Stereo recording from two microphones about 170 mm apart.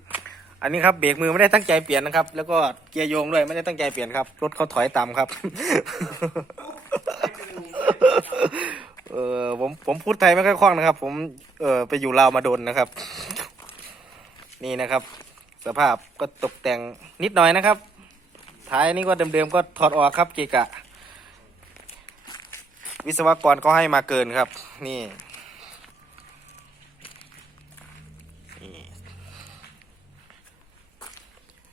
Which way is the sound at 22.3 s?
25° left (ahead or behind).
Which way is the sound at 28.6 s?
5° left (ahead or behind).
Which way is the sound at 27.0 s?
30° left (ahead or behind).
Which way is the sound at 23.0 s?
Centre (ahead or behind).